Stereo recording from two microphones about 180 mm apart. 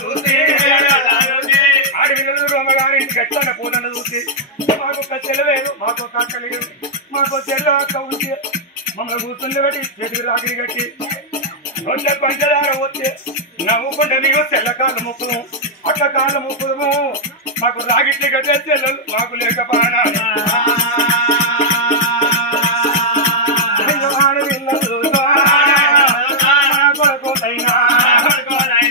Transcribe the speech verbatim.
ఆడపిల్లలు రొమ్మగారి ఇంటికి ఎట్లా పోదన్న చూసి మాకొక చెల్లలేదు మాకొక అక్క లేదు మాకు చెల్ల అక్క ఉంటే మమ్మల్ని కూర్చుండి పెట్టి చేతికి రాగిరి కట్టి రొట్టె పంచదార వస్తే నవ్వుకుంటే నీకు తెల్ల కాళ్ళ ముక్కుము అక్క కాళ్ళ ముక్కుము మాకు రాగిట్లు కట్టే చెల్లెలు మాకు లేకపోయినా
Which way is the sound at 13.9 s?
40° left (ahead or behind).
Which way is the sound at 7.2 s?
45° left (ahead or behind).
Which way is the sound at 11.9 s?
45° left (ahead or behind).